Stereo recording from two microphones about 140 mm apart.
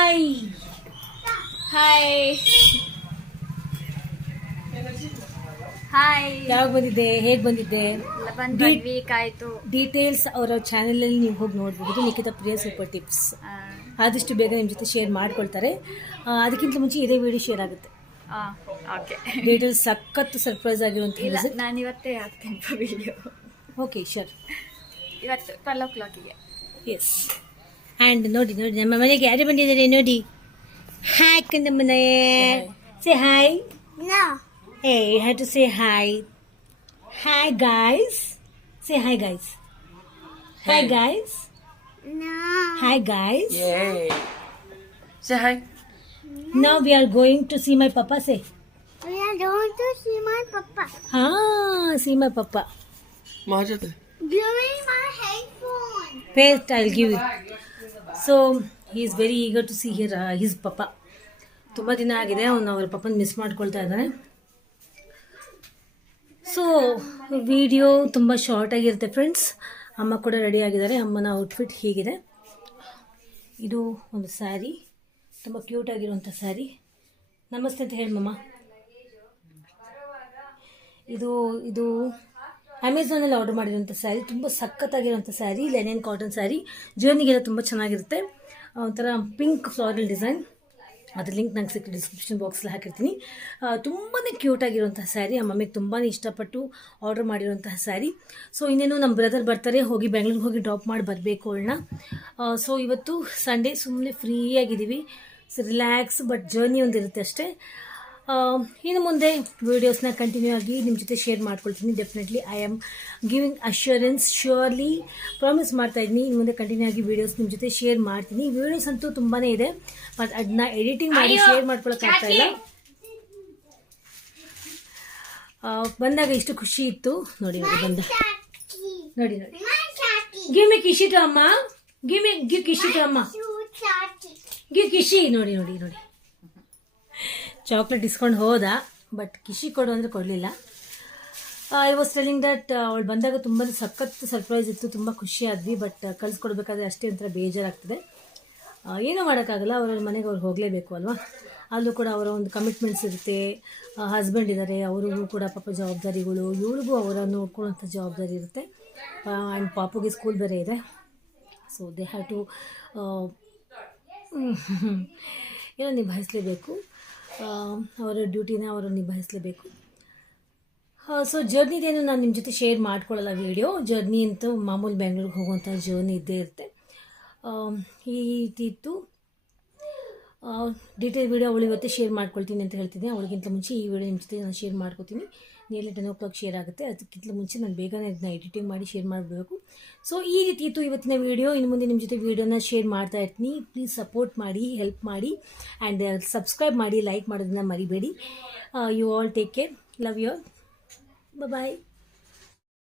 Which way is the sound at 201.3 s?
20° left (ahead or behind).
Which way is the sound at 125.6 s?
15° left (ahead or behind).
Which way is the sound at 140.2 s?
25° left (ahead or behind).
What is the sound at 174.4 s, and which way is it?
A woman's voice, 40° left (ahead or behind).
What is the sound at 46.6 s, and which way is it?
A woman's voice, 55° left (ahead or behind).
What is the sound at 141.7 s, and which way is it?
A woman's voice, 25° left (ahead or behind).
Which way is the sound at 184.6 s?
35° left (ahead or behind).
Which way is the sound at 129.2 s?
90° left.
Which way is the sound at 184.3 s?
20° left (ahead or behind).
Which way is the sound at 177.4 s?
45° left (ahead or behind).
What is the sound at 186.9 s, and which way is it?
Speech, 50° left (ahead or behind).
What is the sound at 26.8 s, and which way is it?
A woman's voice, 35° left (ahead or behind).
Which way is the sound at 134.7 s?
90° left.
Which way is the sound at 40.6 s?
40° left (ahead or behind).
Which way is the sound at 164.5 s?
50° left (ahead or behind).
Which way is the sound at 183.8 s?
35° left (ahead or behind).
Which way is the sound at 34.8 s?
70° left (ahead or behind).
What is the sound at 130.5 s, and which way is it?
Speech, 75° left (ahead or behind).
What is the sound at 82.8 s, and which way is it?
A woman's voice, 30° right (ahead or behind).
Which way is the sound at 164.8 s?
25° left (ahead or behind).